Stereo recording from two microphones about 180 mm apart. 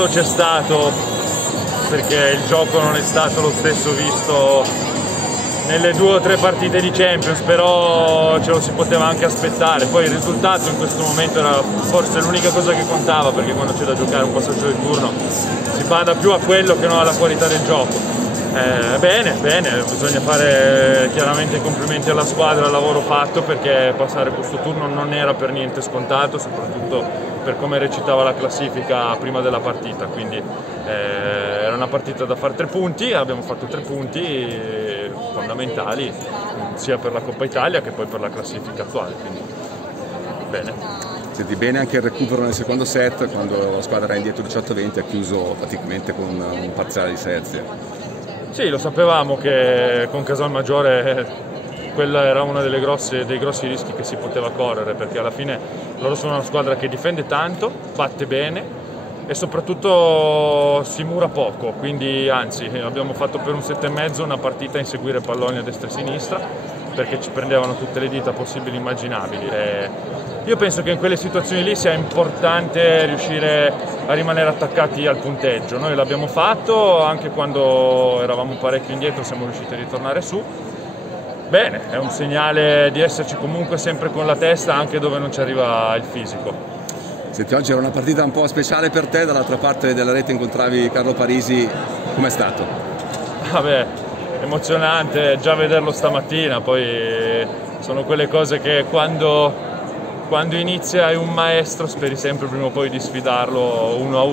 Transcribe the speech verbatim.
C'è stato, perché il gioco non è stato lo stesso visto nelle due o tre partite di Champions, però ce lo si poteva anche aspettare. Poi il risultato in questo momento era forse l'unica cosa che contava, perché quando c'è da giocare un passaggio di turno si bada più a quello che non alla qualità del gioco. Eh, bene, bene, bisogna fare chiaramente i complimenti alla squadra, al lavoro fatto, perché passare questo turno non era per niente scontato, soprattutto per come recitava la classifica prima della partita, quindi eh, era una partita da fare tre punti, abbiamo fatto tre punti fondamentali sia per la Coppa Italia che poi per la classifica attuale, quindi bene. Senti, bene anche il recupero nel secondo set, quando la squadra era indietro diciotto a venti ha chiuso praticamente con un parziale di sei a zero. Sì, lo sapevamo che con Casalmaggiore quella era una delle grosse, dei grossi rischi che si poteva correre, perché alla fine loro sono una squadra che difende tanto, batte bene e soprattutto si mura poco, quindi anzi abbiamo fatto per un set e mezzo una partita a inseguire palloni a destra e a sinistra, perché ci prendevano tutte le dita possibili e immaginabili. E io penso che in quelle situazioni lì sia importante riuscire a rimanere attaccati al punteggio. Noi l'abbiamo fatto, anche quando eravamo parecchio indietro siamo riusciti a ritornare su. Bene, è un segnale di esserci comunque sempre con la testa anche dove non ci arriva il fisico. Senti, oggi era una partita un po' speciale per te, dall'altra parte della rete incontravi Carlo Parisi, com'è stato? Vabbè, emozionante già vederlo stamattina, poi sono quelle cose che quando, quando inizia un maestro speri sempre prima o poi di sfidarlo uno a uno.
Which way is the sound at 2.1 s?
5° left (ahead or behind).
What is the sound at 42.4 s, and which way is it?
Speech, 70° right (ahead or behind).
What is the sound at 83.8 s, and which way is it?
Speech, 5° right (ahead or behind).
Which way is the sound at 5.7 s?
5° left (ahead or behind).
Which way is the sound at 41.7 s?
80° right.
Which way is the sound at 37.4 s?
Centre (ahead or behind).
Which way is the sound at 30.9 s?
5° right (ahead or behind).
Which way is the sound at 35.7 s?
5° right (ahead or behind).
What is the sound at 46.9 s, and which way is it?
Speech, 85° right.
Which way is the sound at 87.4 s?
75° right (ahead or behind).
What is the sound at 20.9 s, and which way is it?
Speech, 5° right (ahead or behind).